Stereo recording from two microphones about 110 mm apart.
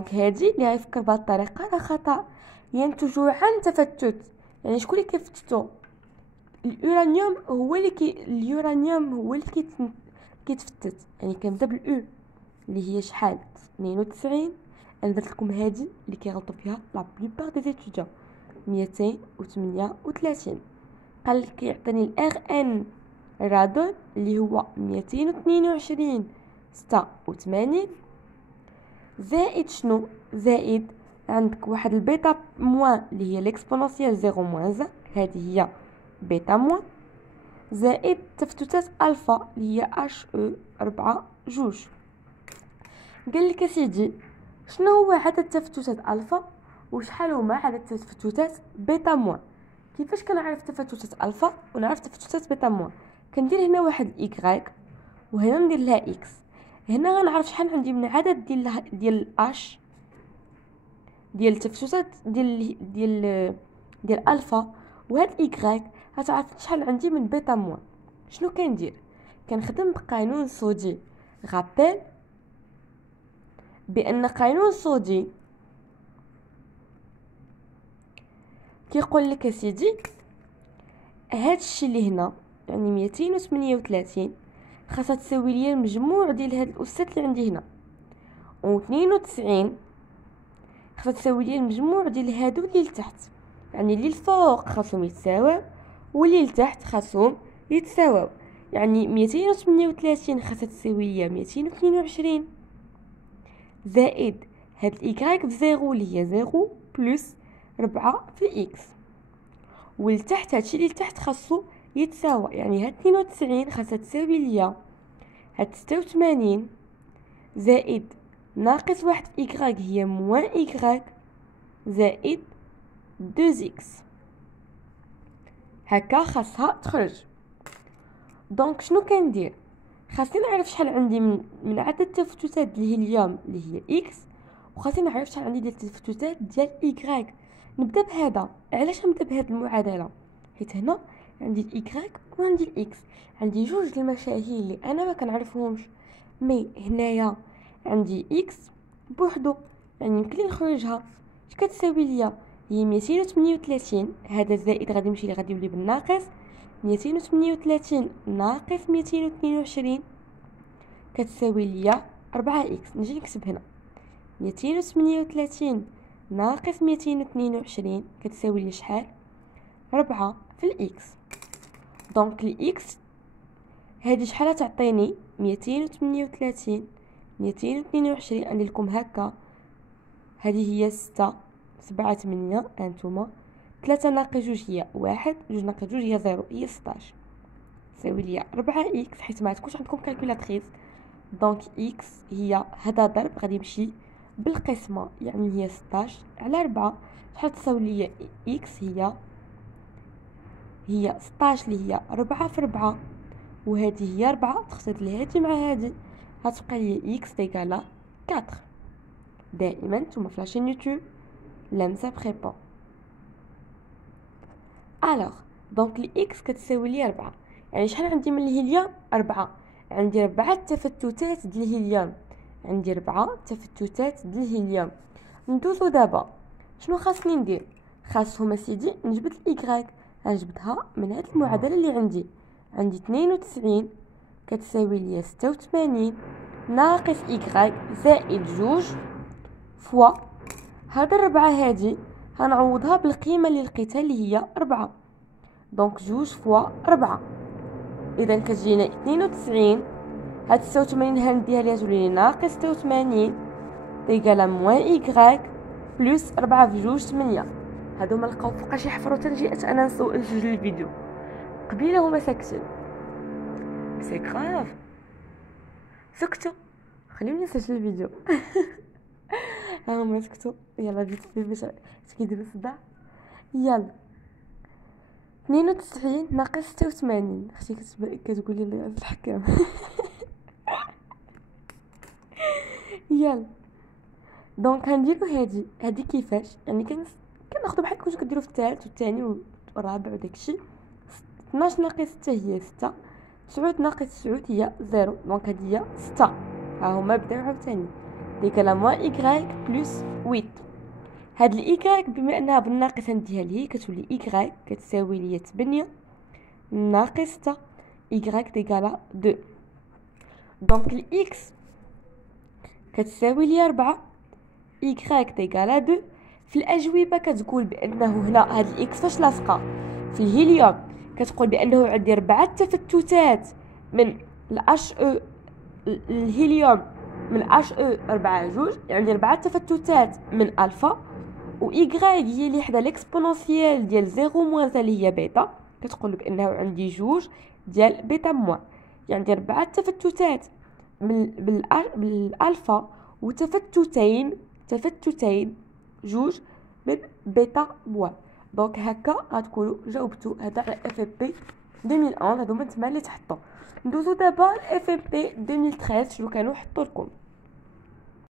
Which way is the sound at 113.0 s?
50° right (ahead or behind).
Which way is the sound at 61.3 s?
60° right (ahead or behind).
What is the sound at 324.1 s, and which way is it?
A woman's voice, 50° right (ahead or behind).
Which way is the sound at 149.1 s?
40° right (ahead or behind).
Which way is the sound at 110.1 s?
55° right (ahead or behind).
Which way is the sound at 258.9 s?
10° right (ahead or behind).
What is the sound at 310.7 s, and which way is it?
A woman's voice, 60° right (ahead or behind).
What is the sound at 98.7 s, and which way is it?
A woman's voice, 60° right (ahead or behind).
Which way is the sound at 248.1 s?
35° right (ahead or behind).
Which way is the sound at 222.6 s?
50° right (ahead or behind).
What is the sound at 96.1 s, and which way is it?
A woman's voice, 45° right (ahead or behind).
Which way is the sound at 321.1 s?
65° right (ahead or behind).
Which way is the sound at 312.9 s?
60° right (ahead or behind).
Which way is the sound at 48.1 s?
40° right (ahead or behind).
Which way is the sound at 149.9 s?
60° right (ahead or behind).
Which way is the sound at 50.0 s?
20° right (ahead or behind).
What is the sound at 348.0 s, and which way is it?
A woman's voice, 50° right (ahead or behind).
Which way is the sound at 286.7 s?
45° right (ahead or behind).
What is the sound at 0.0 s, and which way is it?
A woman's voice, 45° right (ahead or behind).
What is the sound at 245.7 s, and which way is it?
A woman's voice, 40° right (ahead or behind).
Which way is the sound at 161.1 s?
60° right (ahead or behind).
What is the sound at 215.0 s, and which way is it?
A woman's voice, 60° right (ahead or behind).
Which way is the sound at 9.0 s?
25° right (ahead or behind).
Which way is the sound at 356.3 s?
50° right (ahead or behind).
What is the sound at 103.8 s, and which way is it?
A woman's voice, 60° right (ahead or behind).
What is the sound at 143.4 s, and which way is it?
A woman's voice, 45° right (ahead or behind).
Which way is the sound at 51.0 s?
40° right (ahead or behind).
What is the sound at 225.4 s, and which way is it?
A woman's voice, 20° right (ahead or behind).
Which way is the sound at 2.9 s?
20° right (ahead or behind).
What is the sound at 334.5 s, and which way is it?
Speech, 50° right (ahead or behind).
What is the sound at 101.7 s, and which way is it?
Speech, 45° right (ahead or behind).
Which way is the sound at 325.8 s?
60° right (ahead or behind).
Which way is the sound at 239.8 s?
45° right (ahead or behind).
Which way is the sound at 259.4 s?
25° right (ahead or behind).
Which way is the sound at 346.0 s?
40° right (ahead or behind).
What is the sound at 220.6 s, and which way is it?
A woman's voice, 35° right (ahead or behind).